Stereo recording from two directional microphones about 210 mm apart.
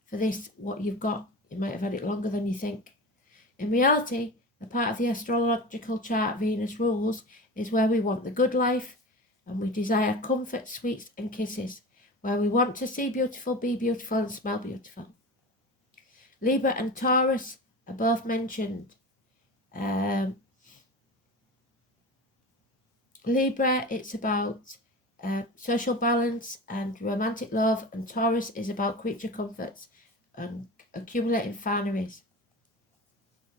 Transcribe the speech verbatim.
for this, what you've got. You might have had it longer than you think. In reality, the part of the astrological chart Venus rules is where we want the good life and we desire comfort, sweets and kisses, where we want to see beautiful, be beautiful and smell beautiful. Libra and Taurus are both mentioned. Um, Libra, it's about uh, social balance and romantic love, and Taurus is about creature comforts and accumulating fineries.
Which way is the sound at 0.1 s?
40° left (ahead or behind).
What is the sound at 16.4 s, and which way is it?
Speech, 40° left (ahead or behind).